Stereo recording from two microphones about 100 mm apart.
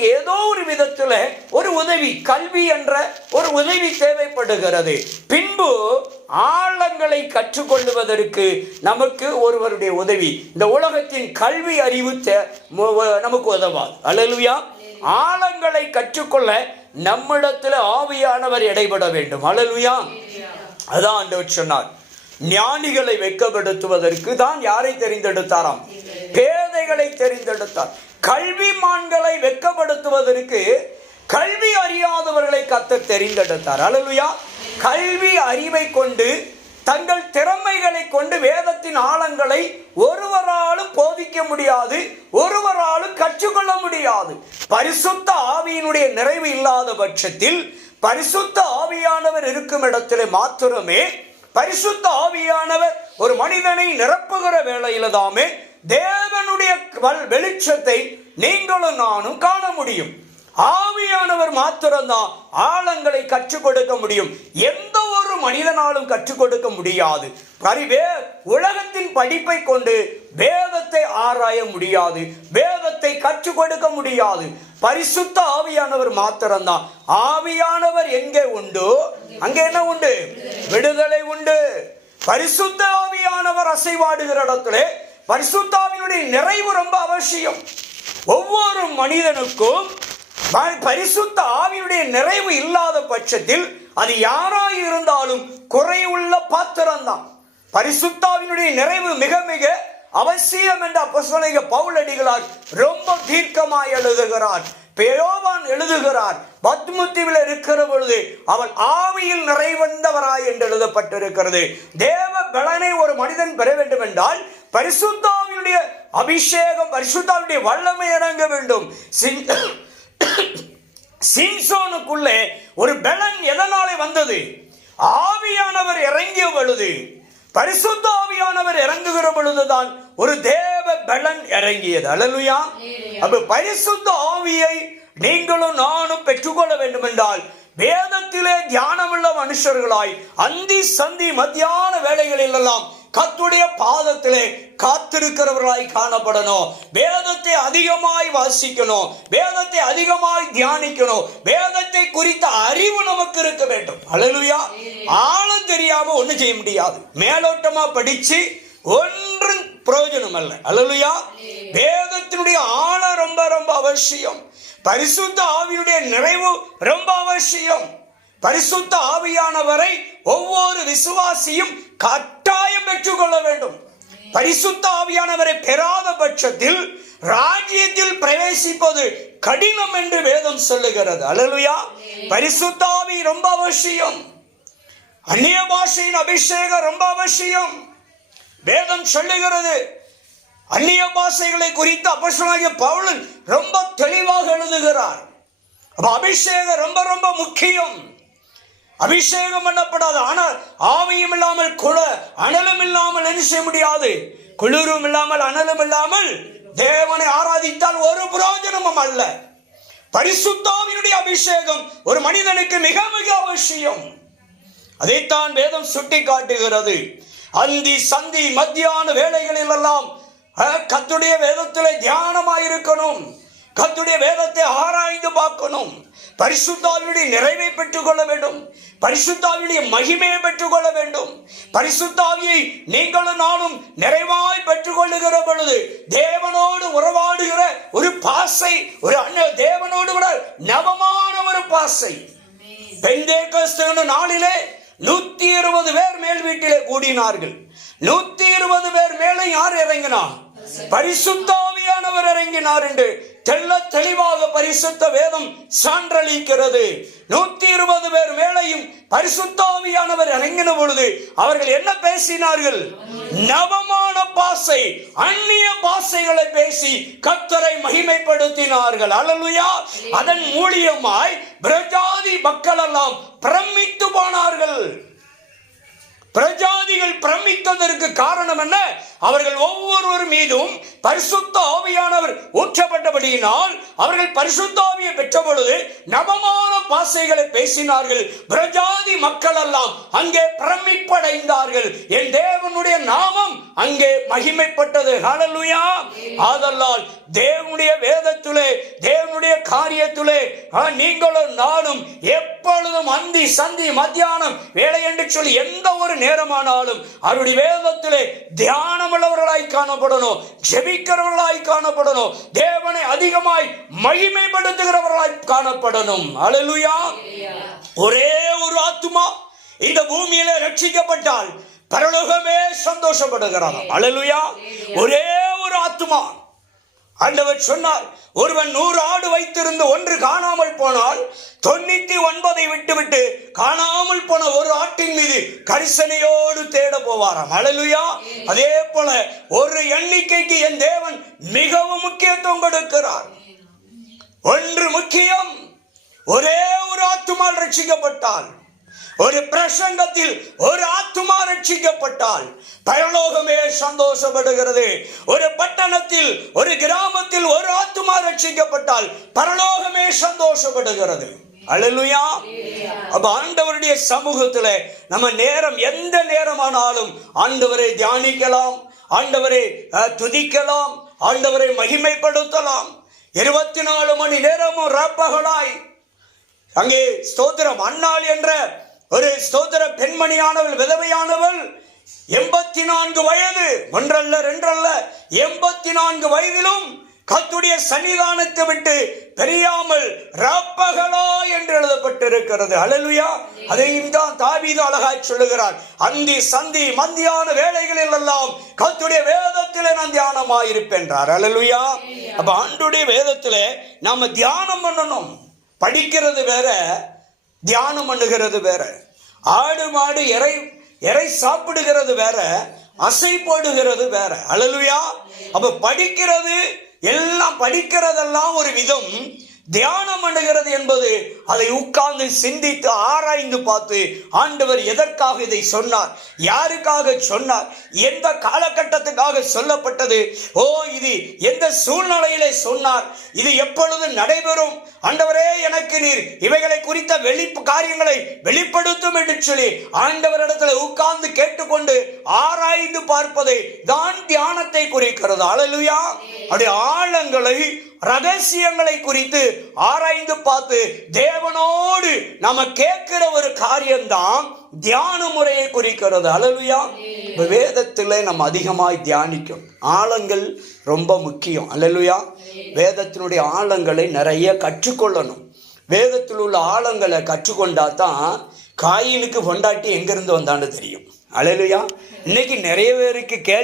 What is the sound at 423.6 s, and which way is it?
A man's voice, 40° right (ahead or behind).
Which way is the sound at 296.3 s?
45° right (ahead or behind).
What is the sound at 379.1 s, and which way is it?
A man's voice, 45° right (ahead or behind).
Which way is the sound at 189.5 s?
35° right (ahead or behind).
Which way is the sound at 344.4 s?
45° right (ahead or behind).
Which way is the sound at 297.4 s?
35° right (ahead or behind).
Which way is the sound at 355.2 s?
45° right (ahead or behind).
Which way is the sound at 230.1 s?
40° right (ahead or behind).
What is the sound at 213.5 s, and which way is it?
A man's voice, 55° right (ahead or behind).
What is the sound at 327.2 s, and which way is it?
A man's voice, 45° right (ahead or behind).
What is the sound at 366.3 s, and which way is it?
A man's voice, 35° right (ahead or behind).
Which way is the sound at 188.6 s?
40° right (ahead or behind).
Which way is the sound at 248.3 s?
55° right (ahead or behind).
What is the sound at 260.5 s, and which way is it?
A man's voice, 35° right (ahead or behind).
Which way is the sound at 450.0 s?
35° right (ahead or behind).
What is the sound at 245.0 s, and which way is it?
A man's voice, 50° right (ahead or behind).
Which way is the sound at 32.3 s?
25° right (ahead or behind).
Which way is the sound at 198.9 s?
45° right (ahead or behind).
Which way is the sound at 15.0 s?
25° right (ahead or behind).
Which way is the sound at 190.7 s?
45° right (ahead or behind).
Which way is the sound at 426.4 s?
40° right (ahead or behind).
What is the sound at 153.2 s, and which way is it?
A man's voice, 55° right (ahead or behind).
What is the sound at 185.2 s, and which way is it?
A man's voice, 50° right (ahead or behind).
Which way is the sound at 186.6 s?
25° right (ahead or behind).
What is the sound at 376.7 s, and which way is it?
A man's voice, 50° right (ahead or behind).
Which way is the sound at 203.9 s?
20° right (ahead or behind).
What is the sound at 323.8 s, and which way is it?
A man's voice, 20° right (ahead or behind).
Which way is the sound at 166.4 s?
20° right (ahead or behind).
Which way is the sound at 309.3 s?
40° right (ahead or behind).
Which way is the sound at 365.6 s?
20° right (ahead or behind).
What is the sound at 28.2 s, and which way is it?
Speech, 30° right (ahead or behind).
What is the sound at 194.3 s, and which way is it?
A man's voice, 50° right (ahead or behind).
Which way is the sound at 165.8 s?
45° right (ahead or behind).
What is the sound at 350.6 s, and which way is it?
A man's voice, 35° right (ahead or behind).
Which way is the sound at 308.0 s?
45° right (ahead or behind).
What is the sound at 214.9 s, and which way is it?
A man's voice, 45° right (ahead or behind).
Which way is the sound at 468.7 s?
50° right (ahead or behind).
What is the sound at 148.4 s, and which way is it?
A man's voice, 50° right (ahead or behind).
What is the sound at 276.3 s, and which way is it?
A man's voice, 45° right (ahead or behind).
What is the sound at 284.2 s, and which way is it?
A man's voice, 50° right (ahead or behind).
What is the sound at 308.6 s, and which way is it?
Speech, 25° right (ahead or behind).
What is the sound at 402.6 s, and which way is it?
A man's voice, 50° right (ahead or behind).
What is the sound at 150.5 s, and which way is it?
A man's voice, 30° right (ahead or behind).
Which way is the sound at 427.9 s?
40° right (ahead or behind).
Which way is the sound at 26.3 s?
10° right (ahead or behind).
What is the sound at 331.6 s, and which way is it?
A man's voice, 35° right (ahead or behind).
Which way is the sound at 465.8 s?
45° right (ahead or behind).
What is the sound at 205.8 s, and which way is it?
A man's voice, 45° right (ahead or behind).